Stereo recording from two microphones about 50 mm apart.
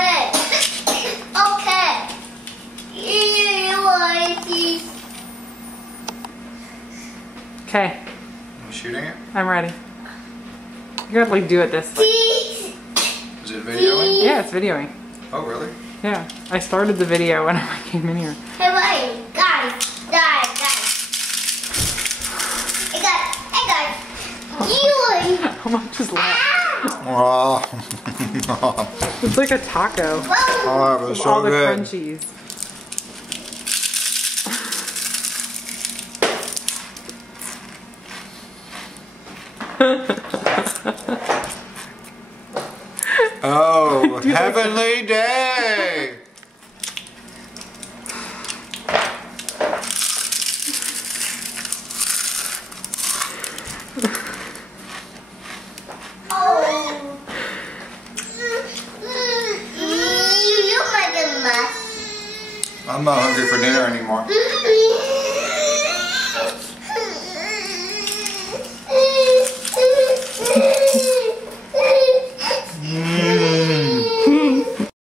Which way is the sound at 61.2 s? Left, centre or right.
Centre.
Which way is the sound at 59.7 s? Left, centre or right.
Centre.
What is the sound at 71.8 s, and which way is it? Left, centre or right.
Livestock, centre.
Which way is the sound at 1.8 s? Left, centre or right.
Centre.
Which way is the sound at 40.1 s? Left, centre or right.
Centre.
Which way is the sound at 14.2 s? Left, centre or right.
Centre.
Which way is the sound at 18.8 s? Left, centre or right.
Right.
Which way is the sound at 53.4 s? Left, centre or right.
Centre.